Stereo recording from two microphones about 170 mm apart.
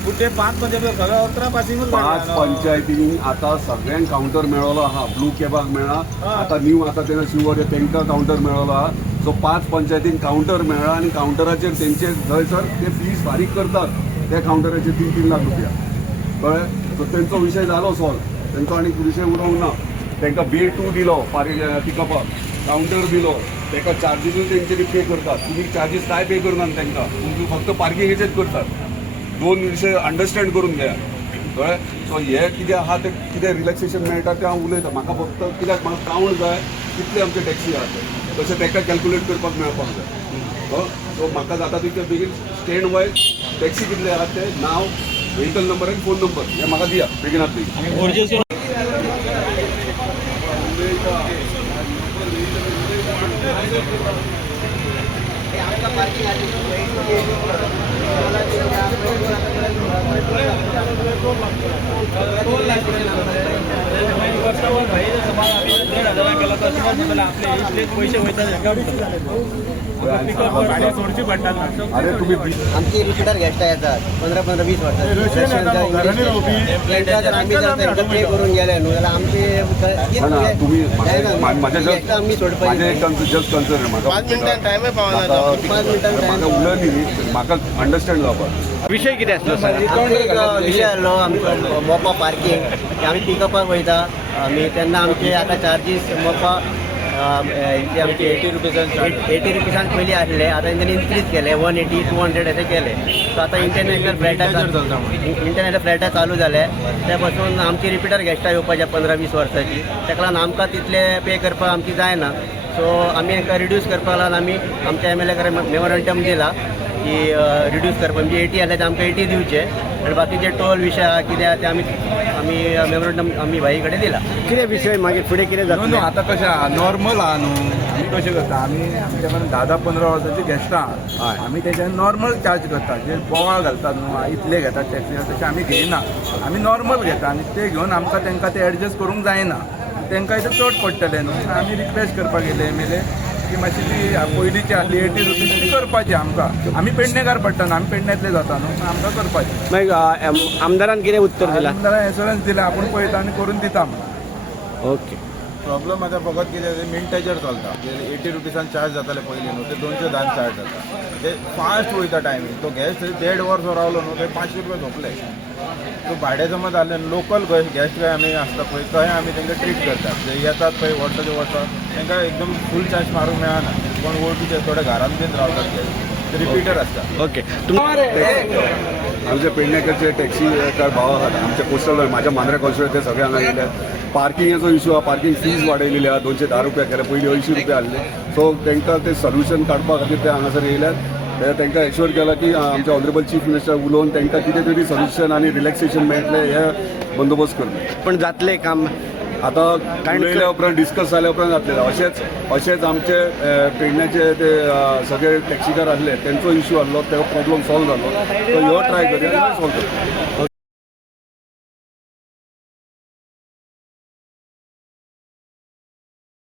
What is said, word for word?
कुठे पाच पंचायती सगळ्या उतरा पासून पाच पंचायतींनी आता सगळ्यांक काउंटर मेळलो हा ब्लू कॅबाक मेळ्ळा आता न्यू आता तेन्ना शिवोले तांकां काउंटर मेळलो हा सो पाच पंचायतीन काउंटर मेळ्ळा आनी काउंटराचेर तेंचे थंयसर ते फीज फारीक करतात त्या काउंटराचेर तीन तीन लाख रुपया कळ्ळें सो तेंचो विशय जालो सॉल्व तेंचो आनी विशय उडोवंक ना तांकां बे टू दिलो फारीक पिकअपाक काउंटर दिलो ताका चार्जीसूय तेंचे पे करतात तुमी चार्जीस कांय पे करनात तांकां तुमकां फक्त पार्किंगेचेच करतात दोन विशय अंडरस्टँड करून घ्या कळ्ळें सो हे कितें आहा तें कितें रिलॅक्सेशन मेळटा तें हांव उलयतां म्हाका फक्त कित्याक म्हाका कावंट जाय कितले आमचे टॅक्सी आहा तशें ताका कॅल्कुलेट करपाक मेळपाक जाय सो म्हाका जाता तितले बेगीन स्टँड वायज टॅक्सी कितले आहा ते नांव व्हेकल नंबर आनी फोन नंबर हे म्हाका दिया बेगिनात बेगीन अरे तुम्ही आमची रिपीटर गेस्ट येतात पंधरा पंधरा वीस वर्षांचे आम्ही जर पे करून गेले न्हू जाल्यार आमचे तुम्ही आम्ही जस्ट कन्सर्न पाच मिनटान टायम पावना पाच मिनटान टायम उलयली म्हाका अंडरस्टँड जावपाक विशय कितें आसलो विशय आसलो आमचो मोपा पार्किंग आमी पिकअपाक वयता आमी तेन्ना आमचे आतां चार्जीस मोपा आमचे एटी रुपीजान एटी रुपीजान पयलीं आसले आतां तेंच्यांनी इन्क्रीज केले वन एटी टू हंड्रेड अशें केले सो आतां इंटरनॅशनल फ्लायटा इंटरनॅशनल फ्लायटा चालू जाले त्या पासून आमची रिपीटर गेस्टां येवपाची पंदरा वीस वर्सांची ताका लागून आमकां तितले पे करपाक आमची जायना सो आमी हांकां रिड्यूस करपाक लागून आमी आमच्या एम एल ए कडेन मेमोरंडम दिला की रिड्यूस करपाक म्हणजे एटी आसले ते आमकां एटी दिवचे आनी बाकीचे टोल विशय आहा कितें आहा ते आमी आमी मेमोरंडम आमी भाई कडेन दिला कितें विशय मागीर फुडें कितें जाता न्हू आतां कशें आहा नॉर्मल आहा न्हू आमी कशें करता आमी आमच्या कडेन धा धा पंदरा वर्सांची गेस्टां आहा आमी तेच्यान नॉर्मल चार्ज करता जे बोवाळ घालतात न्हू इतले घेतात टॅक्सी तशें आमी घेयना आमी नॉर्मल घेता आनी ते घेवन आमकां तांकां ते एडजस्ट करूंक जायना तांकां इथं चड पडटलें न्हू आमी रिक्वेस्ट करपाक गेले एम एल ए की मातशी ती पयलींची आसली एटी रुपीज ती करपाची आमकां आमी पेडणेकार पडटा न्हू आमी पेडण्यांतले जाता न्हू आमकां करपाची मागीर आमदारान कितें उत्तर दिलां आमदारान एश्युरन्स दिला आपूण पळयता आनी करून दिता म्हणून ओके प्रॉब्लम आतां फकत कितें मिनटाचेर चलता एटी रुपीजान चार्ज जाताले पयलीं न्हू ते दोनशे धान चार्ज जाता ते फास्ट वयता टायमींग तो गॅस देड वर्स रावलो न्हू ते पांचशे रुपया झोपले तो भाडे जमा जाल्ले लोकल गॅस्ट काय आमी आसता पळय थंय आमी तांकां ट्रीट करतात जे येतात पळय वर्साचे वर्सा तांकां एकदम फूल चार्ज मारूंक मेळना कोण वळखीचे थोडे घरान बीन रावतात गॅस रिपीटर आसता ओके आमचे पेडणेकरचे टॅक्सी कार भाव आहात आमचे पोस्टल म्हाज्या मांद्रे कॉन्स्टिट्युएंसी ते सगळे हांगा येयले पार्किंगाचो इशू आहा पार्किंग फीज वाडयलेली आहा दोनशे धा रुपया केले पयलीं अंयशीं रुपया आसले सो तांकां ते सोल्युशन काडपा खातीर ते हांगासर येयल्यात तांकां एश्योर केला की आमचे ऑनरेबल चीफ मिनिस्टर उलोवन तांकां कितें तरी सोल्युशन आनी रिलॅक्सेशन मेळटलें हे बंदोबस्त करतले पण जातलें काम आतां उलयल्या उपरांत डिस्कस जाल्या उपरांत जातलें अशेंच अशेंच आमचे पेडण्याचे ते सगळे टॅक्सीकार आसले तेंचो इशू आसलो तो प्रॉब्लम सॉल्व जालो तो ह्यो ट्राय करूया आनी सॉल्व करता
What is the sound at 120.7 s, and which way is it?
Speech, 5° left (ahead or behind).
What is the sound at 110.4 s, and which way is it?
Speech, 5° left (ahead or behind).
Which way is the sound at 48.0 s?
55° left (ahead or behind).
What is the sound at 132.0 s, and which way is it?
Speech, 15° left (ahead or behind).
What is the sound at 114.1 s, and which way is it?
Speech, 5° left (ahead or behind).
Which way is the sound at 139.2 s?
10° left (ahead or behind).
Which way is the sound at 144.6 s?
10° left (ahead or behind).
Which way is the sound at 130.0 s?
10° left (ahead or behind).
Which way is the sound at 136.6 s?
10° left (ahead or behind).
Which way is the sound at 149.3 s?
Centre (ahead or behind).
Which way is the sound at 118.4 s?
5° left (ahead or behind).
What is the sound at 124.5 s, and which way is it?
Speech, 20° left (ahead or behind).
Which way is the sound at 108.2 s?
Centre (ahead or behind).